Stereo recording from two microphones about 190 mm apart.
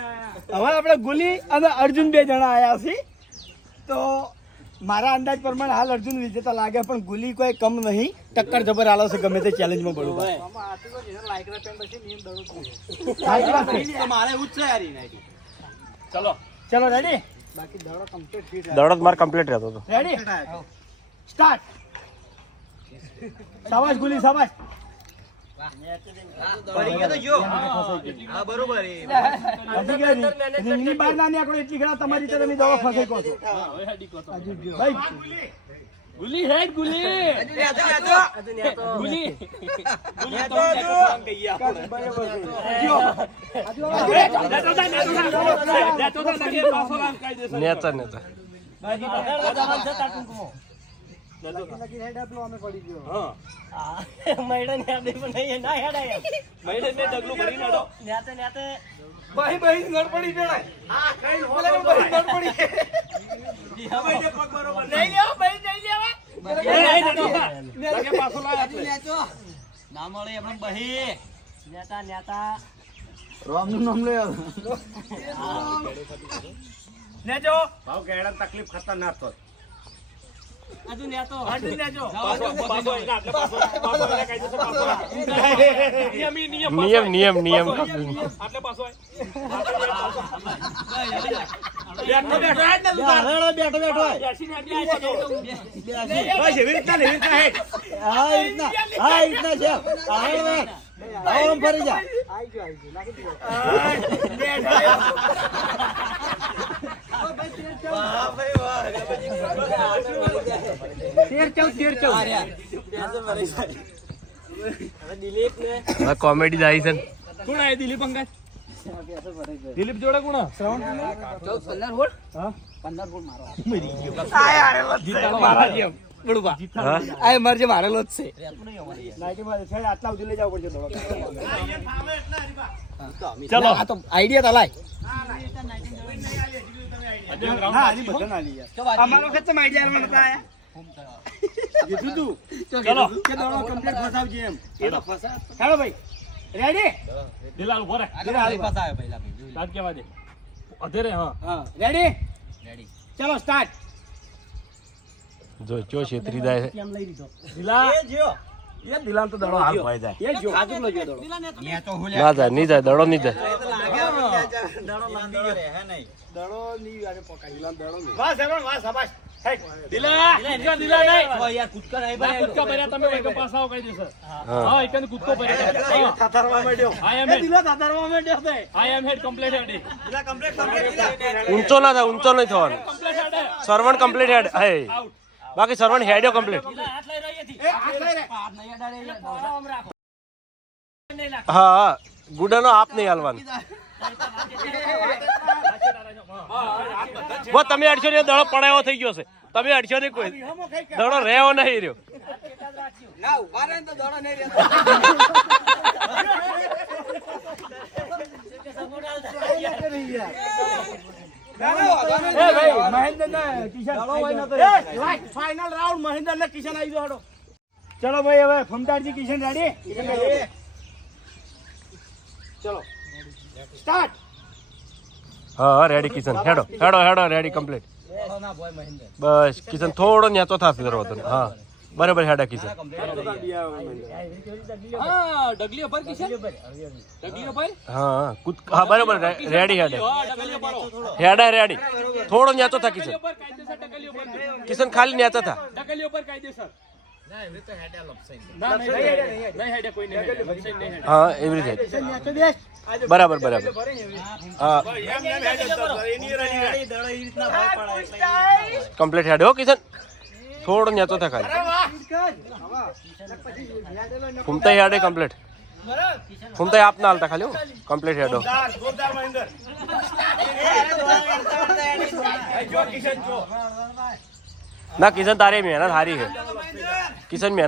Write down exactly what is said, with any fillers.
હવે આપણે ગુલી અને અર્જુન બે જણા આયા છે તો મારા અંદાજ પ્રમાણે હાલ અર્જુન વિજેતા લાગે પણ ગુલી કોઈ કમ નહીં ટક્કર જબર આલો છે ગમે તે ચેલેન્જમાં પડું મારે એવું જ છે યાર ચલો ચલો રેડી બાકી દડો કમ્પ્લીટ દડો માર કમ્પ્લીટ રહેતો તો રેડી સ્ટાર્ટ શાબાશ ગુલી શાબાશ પડી ગયો તો જો હા બરોબર એ ની બહાર ના નીકળો એટલી ઘણા તમારી તો તમે દવા ફસાઈ કો છો ભાઈ ગુલી હેડ ગુલી ગુલી તો ગુલી તો કામ કઈયા બરાબર જો આજુ નેતો તો નગે પાસો રામ કાઈ દેશે નેતા નેતા બાકી દાદા છે તાટુંકમો લગી હેડ આપલો અમે પડી ગયો હા મૈડન યાદ પણ નહીં ના હેડ આયા મૈડન ને ડગલું ભરી નાડો નેતે નેતે ભાઈ ભાઈ નડ પડી જણાય હા કઈ બોલે ભાઈ નડ પડી જી હા ભાઈ પગ બરોબર નહીં લેવો ભાઈ નહીં લેવા નહીં નહીં લગે પાછો લાય આપણે લેજો ના મળે આપણે બહી નેતા નેતા રામ નું નામ લે લેજો ભાવ કેડા તકલીફ ખતરનાક તો આજુ નેતો આજુ નેજો પાછો પાછો એના એટલે પાછો પાછો એને કહી દેજો પાછો નિયમ નિયમ નિયમ નિયમ નિયમ એટલે પાછો બેઠો બેઠો આજ ને બેઠો બેઠો બેઠો બેસીને આડી આજો બસ એવી રીતના એવી રીતના હે હા એ રીતના હા એ રીતના છે આવો આવો ફરી જા આઈ ગયો આઈ ગયો નાખી દીધો વાહ ભાઈ વાહ તેર ચૌદ તેર ચૌદ દિલીપ ને કોમેડી જાય છે કોણ આય દિલીપ અંગત દિલીપ જોડે કોણ શ્રવણ ચૌદ પંદર હોડ હા પંદર હોડ મારો મરી ગયો આય અરે જીતાલો મારા જેમ બડુબા હા આય મરજે મારેલો જ છે નાઈટી માં છે આટલા સુધી લઈ જાવ પડશે દવા ચલો આ તો આઈડિયા તો લાય હા આની બધા ના લી યાર અમારો વખત તો આઈડિયા માં નતા આયા કીધું તું ચલો કે દોડો કમ્પ્લીટ ફસાવજે એમ એ તો ફસા ચાલો ભાઈ રેડી દિલાલ ઉભો રહે દિલાલ ફસાવે પહેલા ભાઈ સ્ટાર્ટ કેવા દે અધેરે હા હા રેડી રેડી ચલો સ્ટાર્ટ જો જો છેતરી જાય કેમ લઈ લીધો દિલાલ એ જો એ દિલાલ તો દડો હાલ ભાઈ જાય એ જો આજુ લો જો દડો એ તો હોલ્યા ના જાય નહીં જાય દડો નહીં જાય દડો લંબી ગયો હે નહીં દડો ની આરે પકાઈ દિલાલ દડો નહીં વાહ શરણ વાહ શાબાશ દિલા દિલા દિલા નહીં ઓ યાર કૂદકા નહીં ભર્યા કૂદકા ભર્યા તમે એક પાસાઓ કહી દેસો હા એકને કૂદકો ભર્યા થાથરવા માંડ્યો આઈ એમ દિલા થાથરવા માંડ્યો છે આઈ એમ હેડ કમ્પ્લીટ હેડ દિલા કમ્પ્લીટ કમ્પ્લીટ ઊંચો ના થાય ઊંચો નહીં થવાનો કમ્પ્લીટ હેડ સર્વન કમ્પ્લીટ હેડ હે બાકી સર્વન હેડ્યો કમ્પ્લીટ હાથ લઈ રહી હતી હાથ લઈ રે હાથ નહીં અડાડે આમ રાખો હા હા ગુડાનો આપ નહીં હાલવાનું વો તમે અડશો ને દડો પડાયો થઈ ગયો છે તમે અડશો ને કોઈ દડો રહેવો નહીં રહ્યો ના ઉભા રહે તો દડો નહીં રહેતો એ ભાઈ મહેન્દ્ર ને કિશન દડો હોય ન તો લાઈક ફાઇનલ રાઉન્ડ મહેન્દ્ર ને કિશન આવી ગયો હડો ચલો ભાઈ હવે ફમતાજી કિશન રેડી કિશન રેડી ચલો સ્ટાર્ટ હા રેડી કિશન હેડો હેડો હેડો રેડી કમ્પ્લીટ બસ કિશન થોડો ન્યાતો થા ફિર હોતો હા બરાબર હેડા કિશન હા ડગલીઓ પર કિશન ડગલીઓ પર હા કુદ હા બરાબર રેડી હેડા હેડા રેડી થોડો ન્યાતો થા કિશન કિશન ખાલી ન્યાતો થા ડગલીઓ પર કાયદેસર ના એવી તો હેડા લપસાઈ ના નહીં નહીં હેડા કોઈ નહીં લપસાઈ નહીં હા એવી રીતે કિશન ન્યાતો બેસ બરાબર બરાબર હા એમ એમ હેડ એની રહી દડા ઈ રીતના ભાવ પડાય કમ્પ્લીટ હેડ હો કિશન થોડો ન્યાતો થા ખાલી ફૂમતા હેડે કમ્પ્લીટ ફૂમતા આપ ના હાલતા ખાલી હો કમ્પ્લીટ હેડો જોરદાર મહેન્દ્ર જો કિશન જો ના કિશન તારે મહેનત હારી છે કિશન મહેનત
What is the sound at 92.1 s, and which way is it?
Speech, 35° right (ahead or behind).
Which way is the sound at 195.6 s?
60° left (ahead or behind).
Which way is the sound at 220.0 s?
20° right (ahead or behind).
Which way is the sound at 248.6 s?
65° left (ahead or behind).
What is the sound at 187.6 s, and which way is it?
Speech, 60° left (ahead or behind).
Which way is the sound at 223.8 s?
20° left (ahead or behind).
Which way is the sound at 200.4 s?
10° right (ahead or behind).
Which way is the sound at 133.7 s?
25° left (ahead or behind).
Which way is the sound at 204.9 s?
5° left (ahead or behind).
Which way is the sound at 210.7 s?
35° left (ahead or behind).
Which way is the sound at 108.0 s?
10° right (ahead or behind).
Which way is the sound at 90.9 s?
Centre (ahead or behind).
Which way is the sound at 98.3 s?
5° left (ahead or behind).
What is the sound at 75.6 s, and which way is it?
Speech, 25° left (ahead or behind).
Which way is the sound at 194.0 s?
60° left (ahead or behind).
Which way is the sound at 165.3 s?
75° right (ahead or behind).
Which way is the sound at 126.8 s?
15° left (ahead or behind).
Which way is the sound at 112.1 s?
25° right (ahead or behind).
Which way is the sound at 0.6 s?
5° left (ahead or behind).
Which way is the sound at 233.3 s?
20° right (ahead or behind).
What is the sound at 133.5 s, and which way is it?
Speech, 5° left (ahead or behind).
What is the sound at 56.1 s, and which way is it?
A woman's voice, 5° left (ahead or behind).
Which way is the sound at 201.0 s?
5° left (ahead or behind).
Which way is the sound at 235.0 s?
30° left (ahead or behind).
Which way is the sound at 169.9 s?
70° left (ahead or behind).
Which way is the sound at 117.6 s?
70° left (ahead or behind).